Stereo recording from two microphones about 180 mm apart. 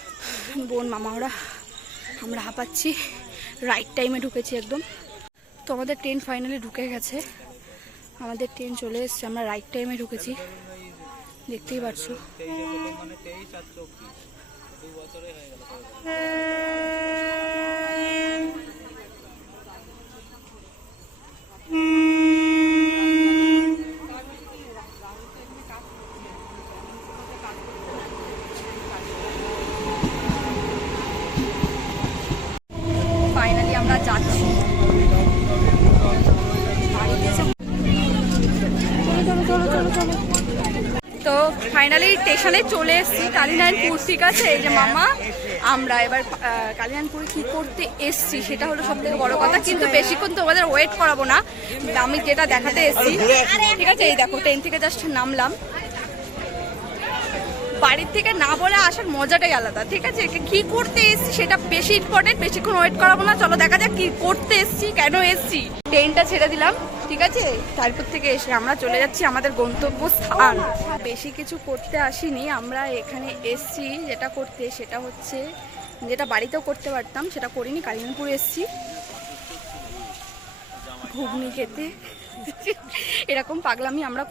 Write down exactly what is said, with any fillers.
বোন মামা ওরা, আমরা হাঁপাচ্ছি, রাইট টাইমে ঢুকেছি একদম। তো আমাদের ট্রেন ফাইনালি ঢুকে গেছে, আমাদের ট্রেন চলে এসছে, আমরা রাইট টাইমে ঢুকেছি, দেখতেই পাচ্ছো। ফাইনালি আমরা যাচ্ছি, তো ফাইনালি স্টেশনে চলে এসেছি কালীনারায়ণপুর, ঠিক আছে। এই যে মামা, আমরা এবার কালীনারায়ণপুরে কি করতে এসছি সেটা হলো সব থেকে বড় কথা, কিন্তু বেশিক্ষণ তোমাদের ওয়েট করাবো না, আমি যেটা দেখাতে এসছি, ঠিক আছে। এই দেখো ট্রেন থেকে জাস্ট নামলাম, বাড়ির থেকে না বলে আসার মজাটাই আলাদা, ঠিক আছে। কি করতে এসছি সেটা বেশি ইম্পর্টেন্ট, বেশিক্ষণ ওয়েট করাবো না, চলো দেখা যাক কি করতে এসছি, কেন এসছি। ট্রেনটা ছেড়ে দিলাম, ঠিক আছে। তারপর থেকে এসে আমরা চলে যাচ্ছি আমাদের গন্তব্যস্থান। বেশি কিছু করতে আসিনি, আমরা এখানে এসছি যেটা করতে, সেটা হচ্ছে যেটা বাড়িতেও করতে পারতাম সেটা করিনি, কালীনারায়ণপুর এসছি ঘুগনি খেতে, এরকম পাগলামি আমরা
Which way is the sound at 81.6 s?
Centre (ahead or behind).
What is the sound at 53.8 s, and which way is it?
A woman's voice, 35° left (ahead or behind).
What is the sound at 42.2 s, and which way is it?
A woman's voice, 5° left (ahead or behind).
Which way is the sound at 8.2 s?
10° left (ahead or behind).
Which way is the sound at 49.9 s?
Centre (ahead or behind).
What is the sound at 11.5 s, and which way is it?
Speech, 5° left (ahead or behind).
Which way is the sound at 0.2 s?
5° left (ahead or behind).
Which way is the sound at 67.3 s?
25° left (ahead or behind).